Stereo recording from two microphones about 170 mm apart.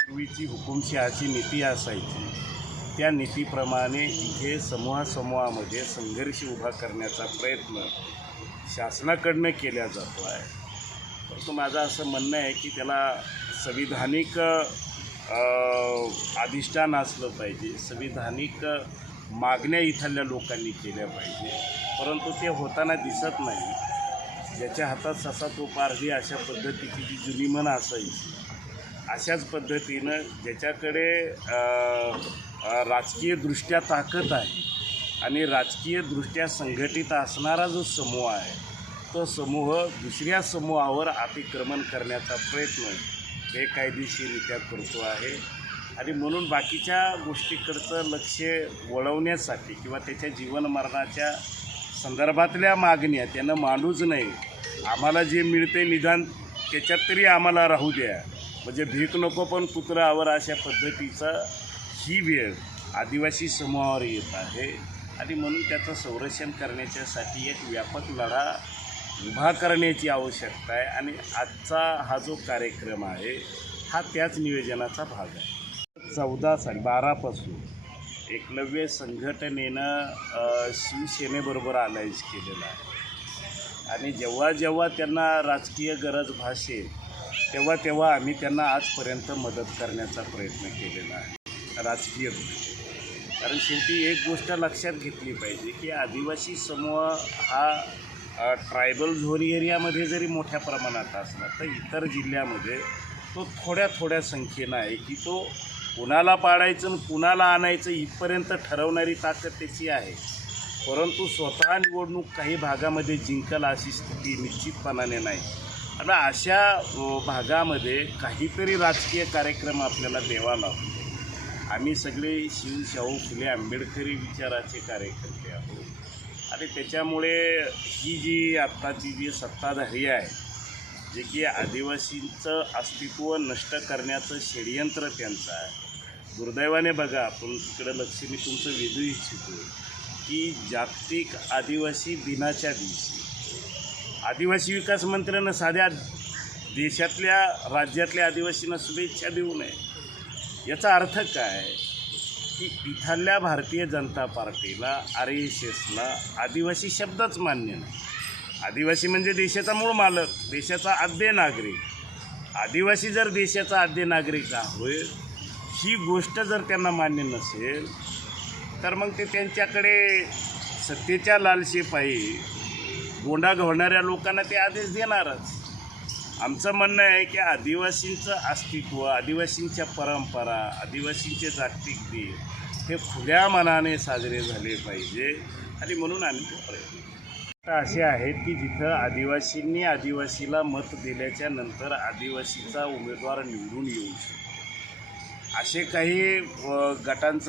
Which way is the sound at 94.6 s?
10° left (ahead or behind).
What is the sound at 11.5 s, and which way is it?
Speech, 15° left (ahead or behind).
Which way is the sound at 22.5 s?
5° left (ahead or behind).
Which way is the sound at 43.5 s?
10° left (ahead or behind).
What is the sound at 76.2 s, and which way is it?
Speech, 10° left (ahead or behind).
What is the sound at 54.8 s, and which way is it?
A man's voice, centre (ahead or behind).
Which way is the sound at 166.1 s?
10° left (ahead or behind).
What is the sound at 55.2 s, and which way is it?
A man's voice, 15° left (ahead or behind).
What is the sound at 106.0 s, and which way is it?
Speech, centre (ahead or behind).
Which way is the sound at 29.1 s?
15° left (ahead or behind).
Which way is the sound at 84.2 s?
5° left (ahead or behind).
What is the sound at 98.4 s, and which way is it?
A man's voice, centre (ahead or behind).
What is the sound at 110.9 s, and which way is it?
Speech, 15° left (ahead or behind).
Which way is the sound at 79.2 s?
15° left (ahead or behind).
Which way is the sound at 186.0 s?
20° left (ahead or behind).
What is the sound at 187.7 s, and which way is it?
Speech, 15° left (ahead or behind).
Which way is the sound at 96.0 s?
10° left (ahead or behind).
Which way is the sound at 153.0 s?
10° left (ahead or behind).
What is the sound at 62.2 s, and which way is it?
A man's voice, 10° left (ahead or behind).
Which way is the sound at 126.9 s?
15° left (ahead or behind).